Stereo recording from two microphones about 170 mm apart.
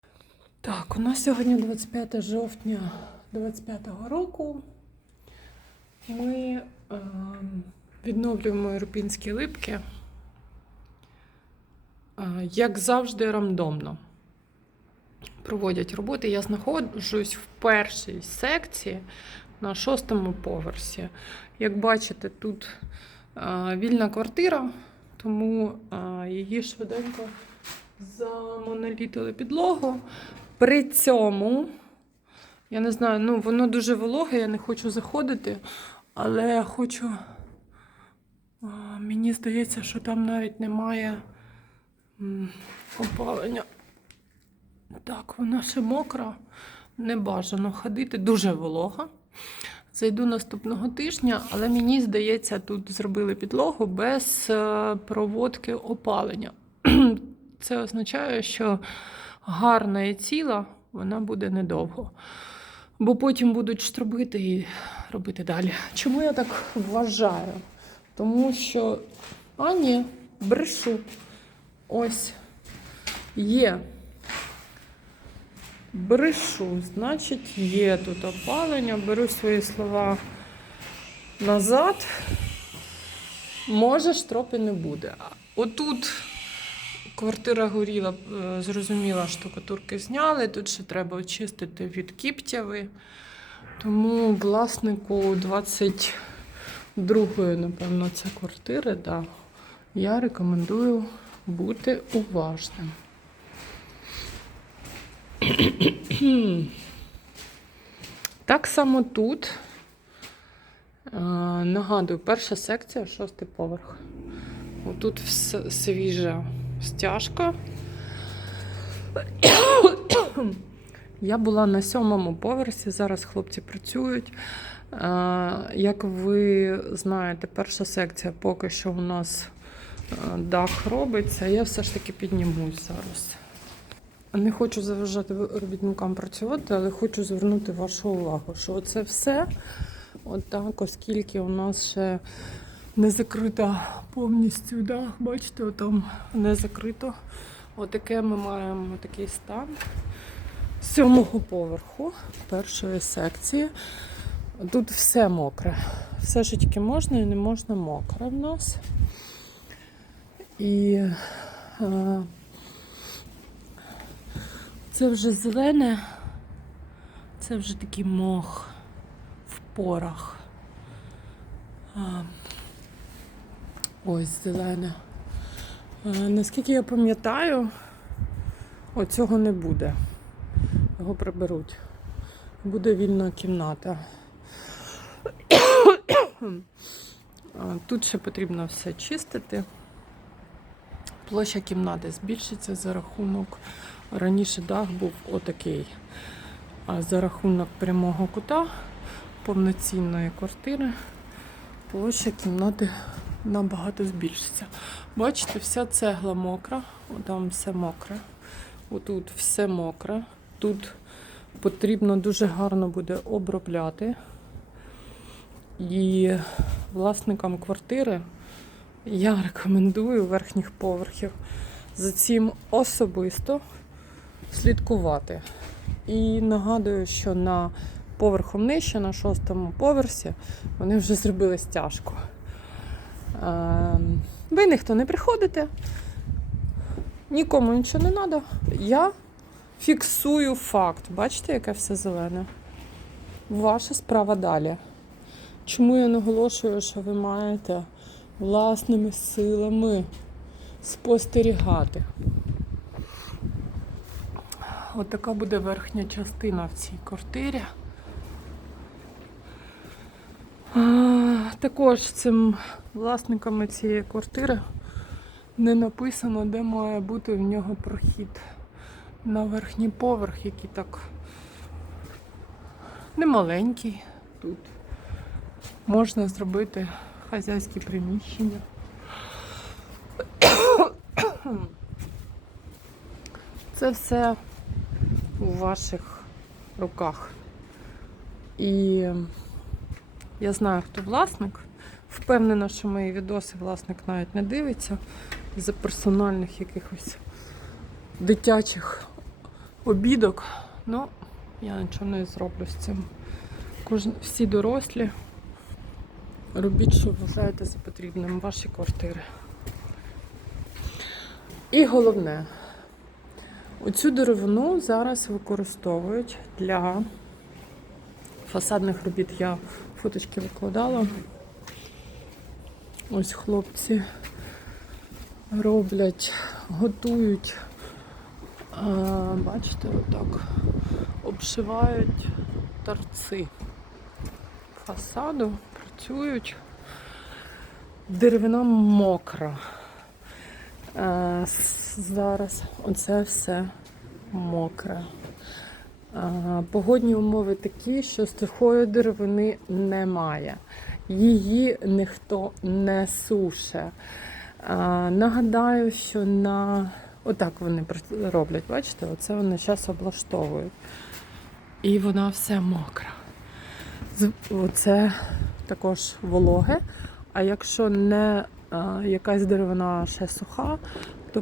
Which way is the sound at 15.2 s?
5° left (ahead or behind).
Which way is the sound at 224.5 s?
30° left (ahead or behind).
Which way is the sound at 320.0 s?
25° left (ahead or behind).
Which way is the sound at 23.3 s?
Centre (ahead or behind).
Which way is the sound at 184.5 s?
20° left (ahead or behind).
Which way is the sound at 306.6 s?
25° left (ahead or behind).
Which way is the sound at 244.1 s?
20° left (ahead or behind).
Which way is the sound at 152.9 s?
30° left (ahead or behind).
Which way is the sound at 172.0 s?
Centre (ahead or behind).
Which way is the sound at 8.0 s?
35° left (ahead or behind).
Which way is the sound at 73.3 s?
20° left (ahead or behind).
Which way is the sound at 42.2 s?
Centre (ahead or behind).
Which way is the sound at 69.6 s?
30° left (ahead or behind).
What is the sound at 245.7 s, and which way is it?
A woman's voice, 40° left (ahead or behind).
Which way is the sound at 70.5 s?
15° left (ahead or behind).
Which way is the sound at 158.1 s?
30° left (ahead or behind).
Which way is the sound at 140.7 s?
40° left (ahead or behind).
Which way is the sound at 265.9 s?
Centre (ahead or behind).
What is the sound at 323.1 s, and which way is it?
Speech, 30° left (ahead or behind).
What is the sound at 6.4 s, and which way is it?
Speech, 35° left (ahead or behind).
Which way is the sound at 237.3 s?
20° left (ahead or behind).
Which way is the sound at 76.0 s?
15° left (ahead or behind).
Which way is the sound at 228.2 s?
Centre (ahead or behind).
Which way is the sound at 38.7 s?
5° left (ahead or behind).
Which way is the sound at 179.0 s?
20° left (ahead or behind).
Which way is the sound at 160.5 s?
20° left (ahead or behind).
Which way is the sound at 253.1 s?
20° left (ahead or behind).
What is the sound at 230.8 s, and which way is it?
Speech, 25° left (ahead or behind).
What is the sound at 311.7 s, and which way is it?
A woman's voice, 25° left (ahead or behind).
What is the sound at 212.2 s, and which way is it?
A woman's voice, 15° left (ahead or behind).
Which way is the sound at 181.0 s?
25° left (ahead or behind).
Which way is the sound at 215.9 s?
Centre (ahead or behind).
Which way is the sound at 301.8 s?
5° right (ahead or behind).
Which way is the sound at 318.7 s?
15° left (ahead or behind).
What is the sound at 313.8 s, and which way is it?
A woman's voice, 30° left (ahead or behind).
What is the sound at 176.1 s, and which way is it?
Speech, 40° left (ahead or behind).